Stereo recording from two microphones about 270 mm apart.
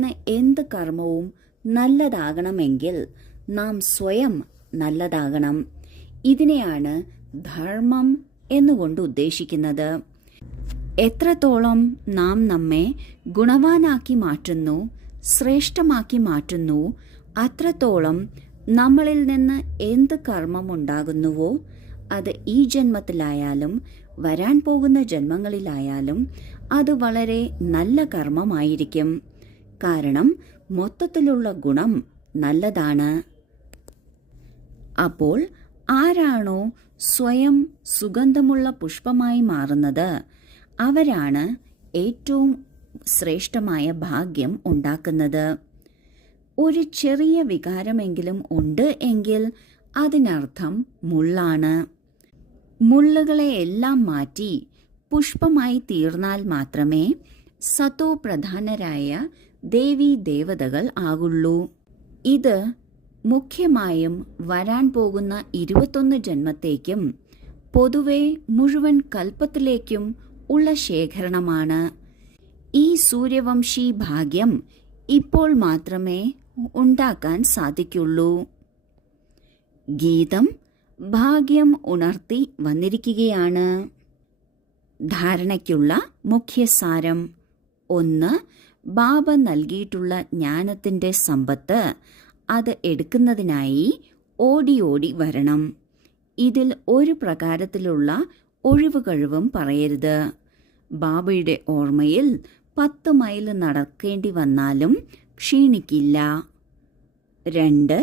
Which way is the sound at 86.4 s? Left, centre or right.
Right.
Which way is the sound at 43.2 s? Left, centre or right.
Right.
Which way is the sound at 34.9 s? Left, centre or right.
Right.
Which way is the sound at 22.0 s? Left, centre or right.
Right.